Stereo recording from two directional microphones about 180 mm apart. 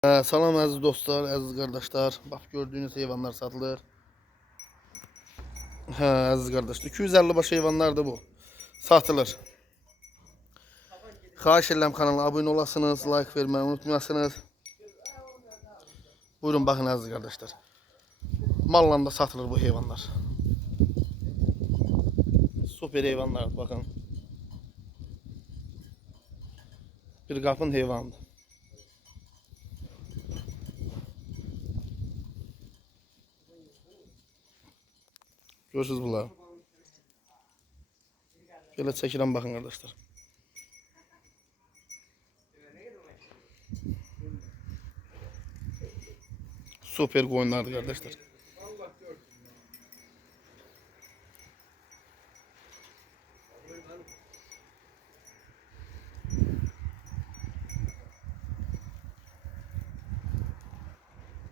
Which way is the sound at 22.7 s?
5° right (ahead or behind).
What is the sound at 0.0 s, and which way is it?
Speech, 5° right (ahead or behind).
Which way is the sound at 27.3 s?
10° right (ahead or behind).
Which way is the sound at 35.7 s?
Centre (ahead or behind).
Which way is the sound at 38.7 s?
Centre (ahead or behind).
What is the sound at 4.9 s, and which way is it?
Music, 25° right (ahead or behind).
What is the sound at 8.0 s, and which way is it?
Speech, 15° right (ahead or behind).